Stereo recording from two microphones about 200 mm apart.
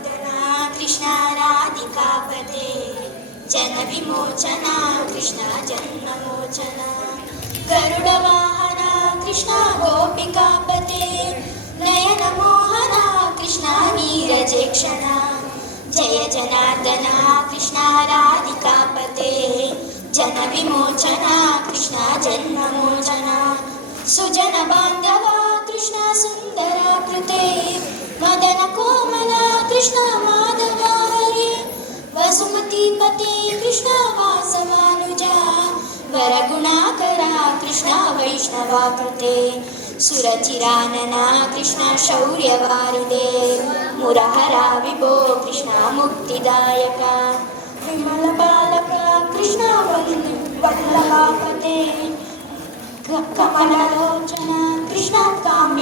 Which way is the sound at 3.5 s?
30° left (ahead or behind).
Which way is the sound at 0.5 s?
25° left (ahead or behind).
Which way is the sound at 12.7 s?
25° left (ahead or behind).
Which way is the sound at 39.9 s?
30° left (ahead or behind).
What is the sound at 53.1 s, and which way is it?
A woman's voice, 25° left (ahead or behind).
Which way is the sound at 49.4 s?
30° left (ahead or behind).